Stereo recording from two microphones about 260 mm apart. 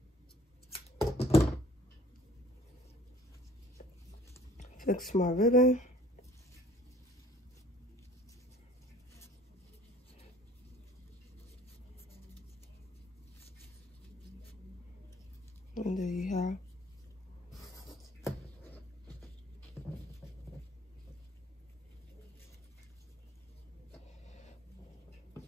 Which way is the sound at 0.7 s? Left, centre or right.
Left.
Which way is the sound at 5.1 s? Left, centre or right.
Left.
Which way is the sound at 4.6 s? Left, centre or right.
Left.